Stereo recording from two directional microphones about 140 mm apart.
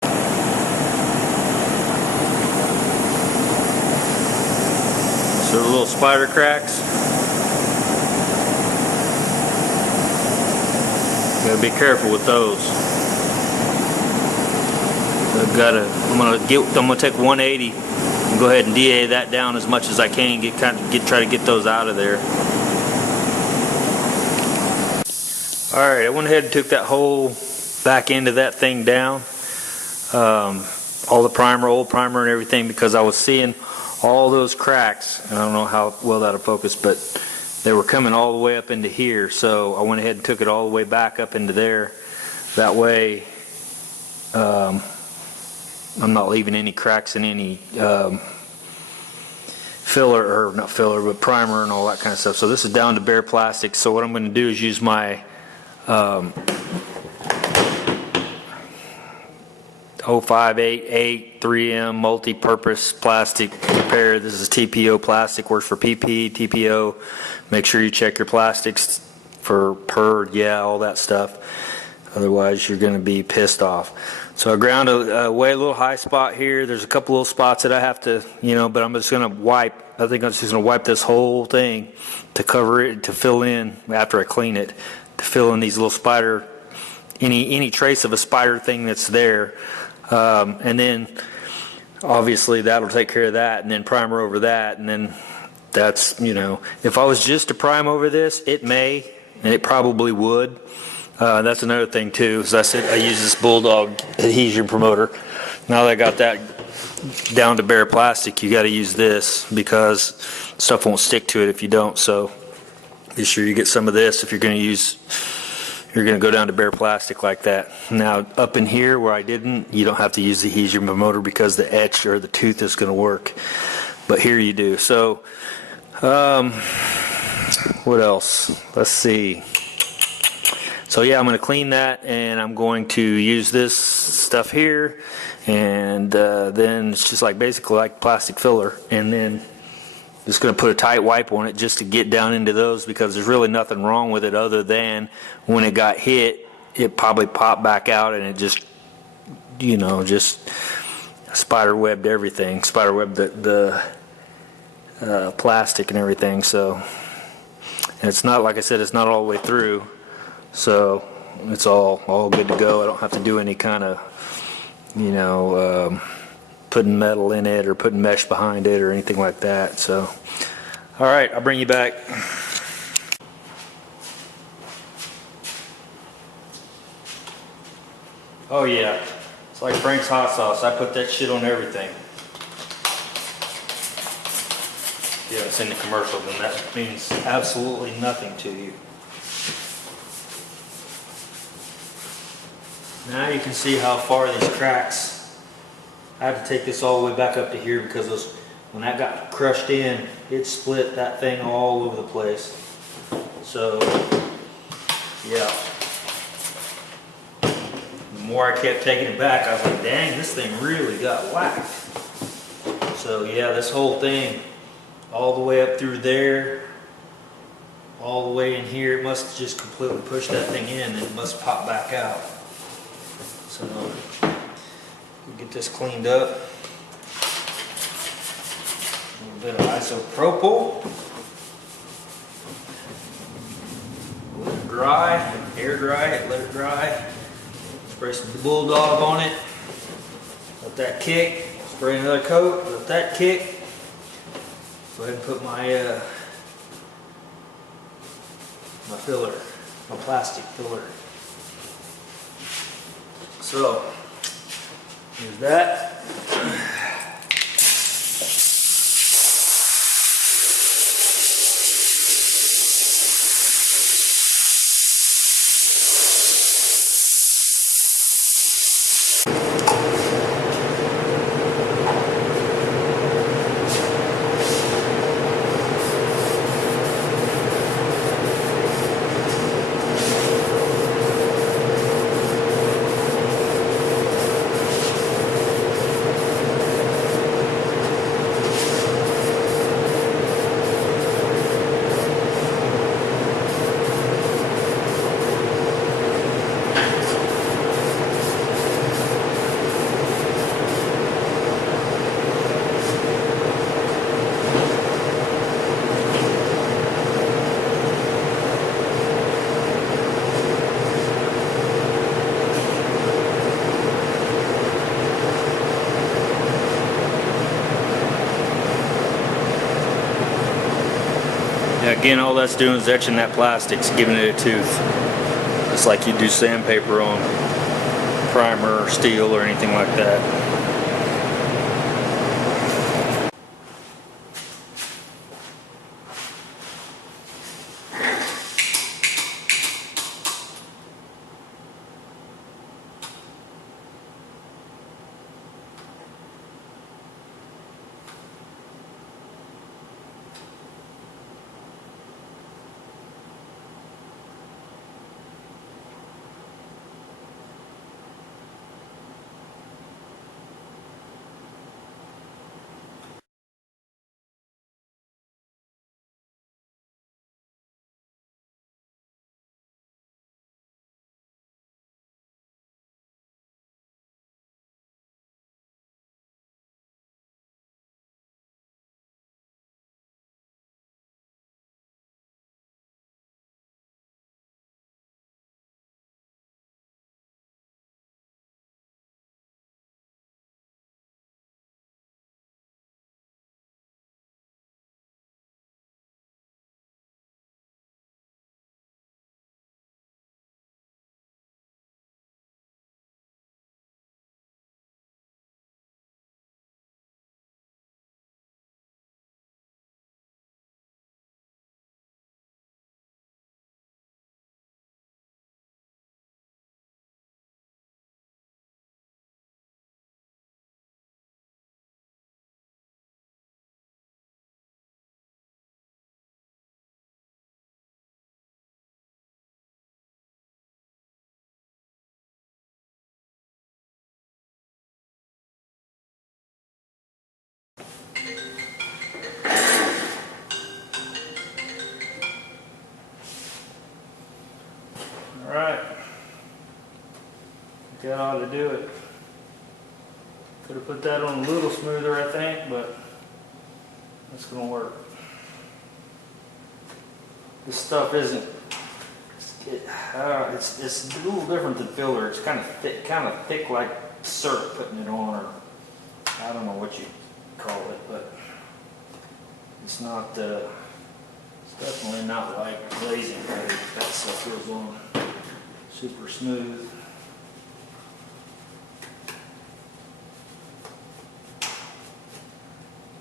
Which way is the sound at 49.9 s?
30° left (ahead or behind).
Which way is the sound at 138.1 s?
15° left (ahead or behind).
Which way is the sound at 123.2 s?
20° left (ahead or behind).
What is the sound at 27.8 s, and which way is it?
Speech, centre (ahead or behind).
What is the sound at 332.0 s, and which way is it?
Vehicle, centre (ahead or behind).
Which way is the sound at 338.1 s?
Centre (ahead or behind).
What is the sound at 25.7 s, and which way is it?
Speech, centre (ahead or behind).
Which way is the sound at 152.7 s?
30° left (ahead or behind).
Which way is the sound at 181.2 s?
Centre (ahead or behind).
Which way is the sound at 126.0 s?
20° left (ahead or behind).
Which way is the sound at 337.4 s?
Centre (ahead or behind).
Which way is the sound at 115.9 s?
15° left (ahead or behind).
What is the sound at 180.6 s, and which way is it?
Speech, 10° left (ahead or behind).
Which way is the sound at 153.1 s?
20° left (ahead or behind).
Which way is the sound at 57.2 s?
20° right (ahead or behind).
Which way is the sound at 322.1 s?
Centre (ahead or behind).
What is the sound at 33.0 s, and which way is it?
Speech, 15° left (ahead or behind).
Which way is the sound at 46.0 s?
25° left (ahead or behind).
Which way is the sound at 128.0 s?
20° left (ahead or behind).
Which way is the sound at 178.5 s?
10° left (ahead or behind).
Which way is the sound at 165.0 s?
25° left (ahead or behind).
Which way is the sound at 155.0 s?
25° left (ahead or behind).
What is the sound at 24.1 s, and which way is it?
Vehicle, centre (ahead or behind).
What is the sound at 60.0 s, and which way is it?
Speech, 10° left (ahead or behind).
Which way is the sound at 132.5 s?
Centre (ahead or behind).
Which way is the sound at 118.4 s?
25° left (ahead or behind).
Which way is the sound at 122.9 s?
40° left (ahead or behind).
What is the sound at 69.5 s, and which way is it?
A man's voice, 15° left (ahead or behind).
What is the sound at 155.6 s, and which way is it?
Speech, 15° left (ahead or behind).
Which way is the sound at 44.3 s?
25° left (ahead or behind).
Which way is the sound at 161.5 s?
25° left (ahead or behind).